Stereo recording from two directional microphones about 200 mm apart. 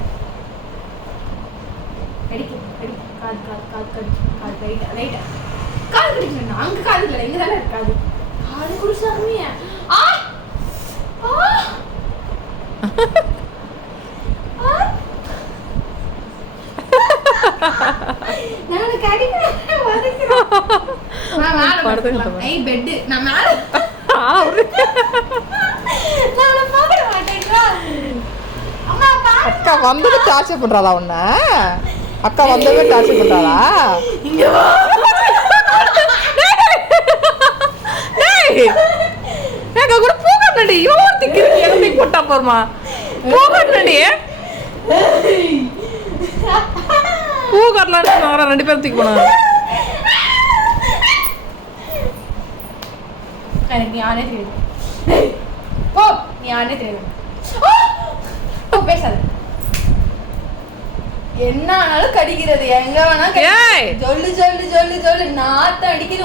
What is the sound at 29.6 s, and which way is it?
A woman's voice, 15° left (ahead or behind).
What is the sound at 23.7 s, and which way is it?
Snicker, 5° left (ahead or behind).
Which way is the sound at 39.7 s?
Centre (ahead or behind).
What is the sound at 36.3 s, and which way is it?
Snicker, centre (ahead or behind).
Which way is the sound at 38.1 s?
5° right (ahead or behind).